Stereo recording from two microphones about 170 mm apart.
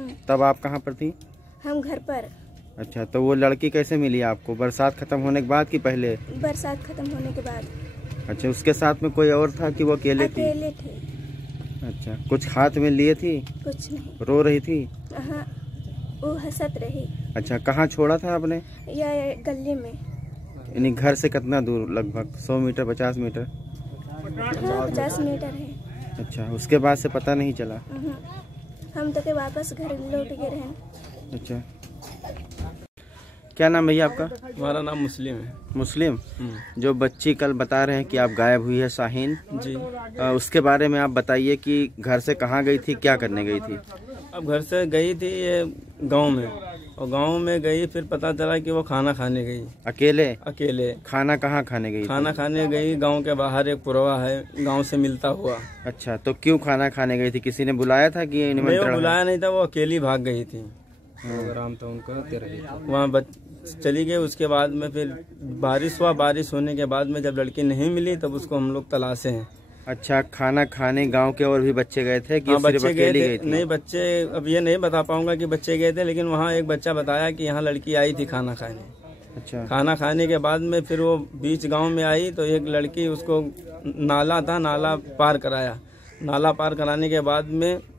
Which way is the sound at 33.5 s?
10° left (ahead or behind).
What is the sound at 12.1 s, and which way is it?
Speech, 15° left (ahead or behind).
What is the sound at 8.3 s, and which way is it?
Speech, 10° left (ahead or behind).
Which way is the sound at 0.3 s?
10° left (ahead or behind).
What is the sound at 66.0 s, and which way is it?
Speech, 10° left (ahead or behind).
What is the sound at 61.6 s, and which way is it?
Speech, 40° right (ahead or behind).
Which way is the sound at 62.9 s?
10° left (ahead or behind).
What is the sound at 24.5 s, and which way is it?
A man's voice, 15° left (ahead or behind).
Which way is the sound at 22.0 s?
10° left (ahead or behind).